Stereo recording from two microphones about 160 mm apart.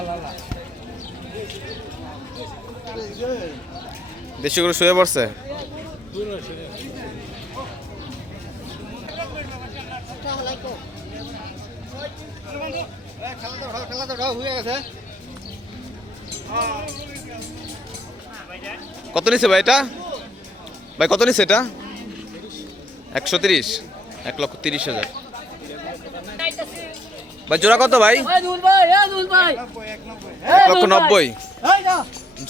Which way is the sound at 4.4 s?
10° right (ahead or behind).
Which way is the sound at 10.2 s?
75° left (ahead or behind).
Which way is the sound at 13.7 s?
25° right (ahead or behind).